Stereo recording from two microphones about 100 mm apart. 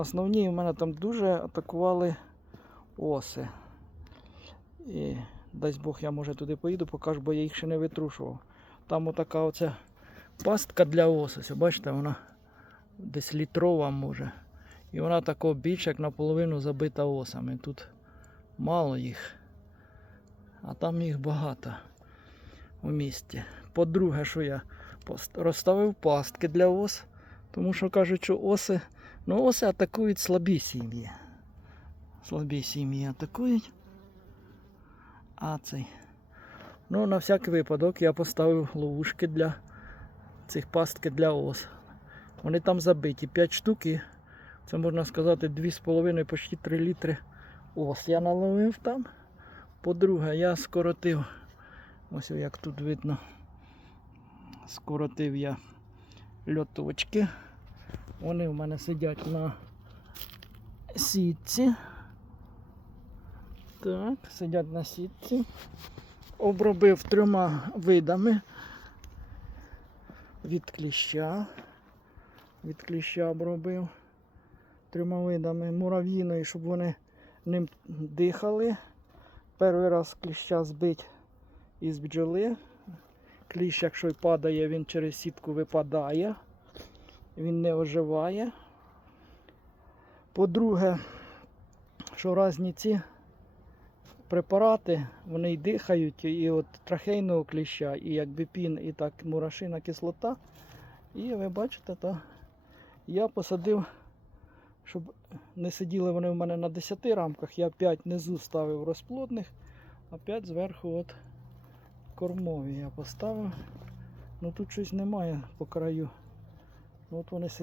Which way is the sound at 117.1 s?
20° right (ahead or behind).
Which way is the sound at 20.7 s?
Centre (ahead or behind).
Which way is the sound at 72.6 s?
25° right (ahead or behind).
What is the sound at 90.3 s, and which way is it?
Speech, 30° right (ahead or behind).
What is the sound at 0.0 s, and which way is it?
Speech, 20° right (ahead or behind).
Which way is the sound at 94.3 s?
25° right (ahead or behind).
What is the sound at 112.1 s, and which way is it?
Speech, 25° right (ahead or behind).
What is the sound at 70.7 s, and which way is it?
Speech, 50° right (ahead or behind).